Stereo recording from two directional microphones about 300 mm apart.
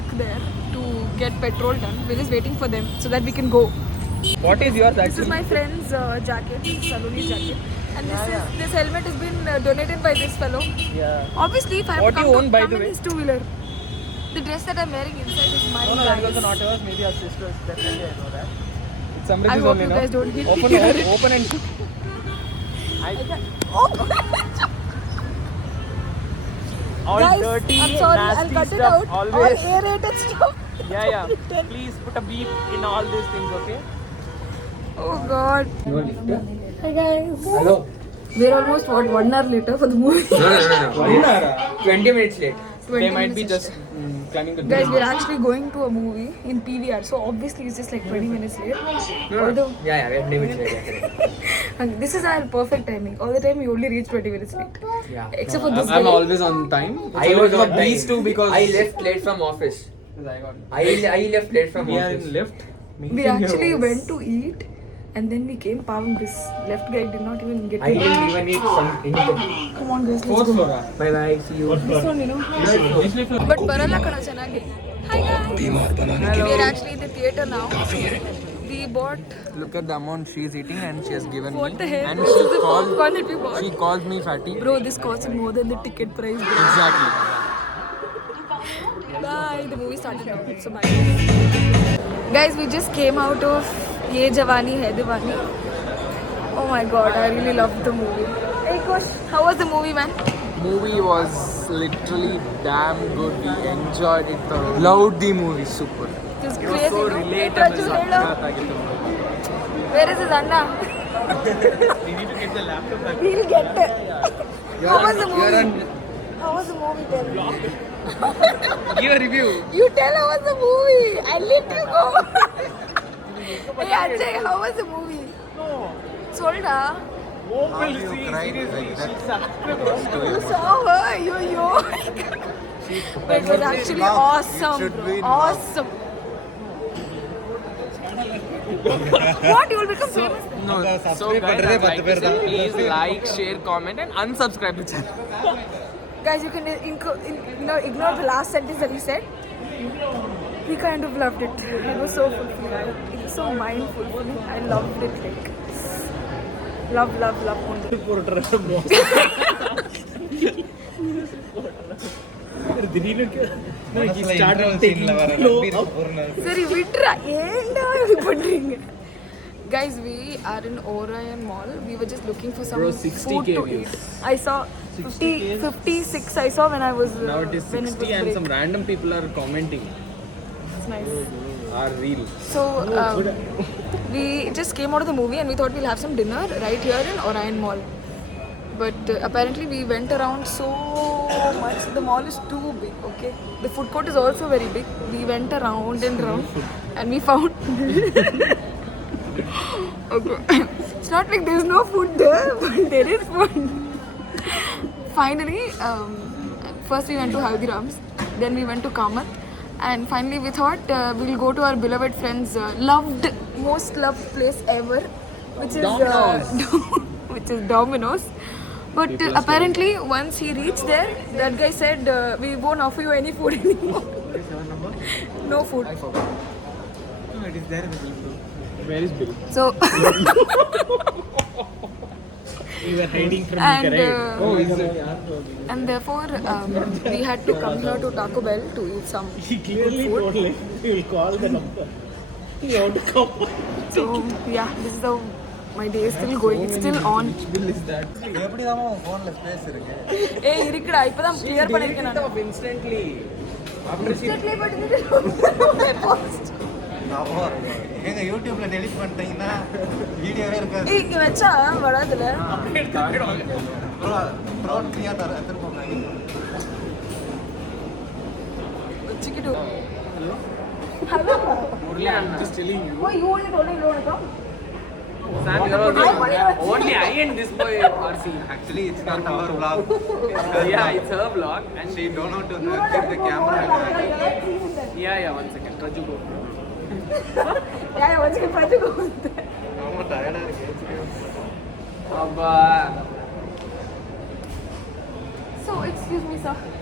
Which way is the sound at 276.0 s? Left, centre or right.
Centre.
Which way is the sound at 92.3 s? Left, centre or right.
Centre.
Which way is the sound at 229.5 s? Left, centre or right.
Centre.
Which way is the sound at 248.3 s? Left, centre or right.
Right.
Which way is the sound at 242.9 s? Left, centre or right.
Right.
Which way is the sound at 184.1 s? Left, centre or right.
Centre.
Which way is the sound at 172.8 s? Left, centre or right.
Right.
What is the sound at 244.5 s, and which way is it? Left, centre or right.
Speech, centre.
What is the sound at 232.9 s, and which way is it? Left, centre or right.
Speech, right.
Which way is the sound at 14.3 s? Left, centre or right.
Centre.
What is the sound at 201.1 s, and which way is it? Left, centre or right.
A woman's voice, centre.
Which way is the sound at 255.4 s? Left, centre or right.
Centre.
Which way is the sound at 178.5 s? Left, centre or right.
Right.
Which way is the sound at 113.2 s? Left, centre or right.
Centre.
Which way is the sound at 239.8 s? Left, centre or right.
Right.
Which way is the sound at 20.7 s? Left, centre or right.
Centre.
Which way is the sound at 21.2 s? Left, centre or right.
Right.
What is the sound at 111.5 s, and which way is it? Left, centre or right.
Speech, right.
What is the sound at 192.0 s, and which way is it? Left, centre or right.
Speech, centre.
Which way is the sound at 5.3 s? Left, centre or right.
Centre.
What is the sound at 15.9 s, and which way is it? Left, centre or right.
Speech, right.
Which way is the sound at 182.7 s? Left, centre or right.
Centre.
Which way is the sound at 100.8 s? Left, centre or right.
Centre.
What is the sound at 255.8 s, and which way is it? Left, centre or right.
A woman's voice, centre.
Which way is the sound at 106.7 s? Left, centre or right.
Centre.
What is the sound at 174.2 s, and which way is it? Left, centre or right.
A woman's voice, centre.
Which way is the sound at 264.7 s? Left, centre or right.
Centre.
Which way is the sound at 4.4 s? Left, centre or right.
Right.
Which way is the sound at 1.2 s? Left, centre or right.
Centre.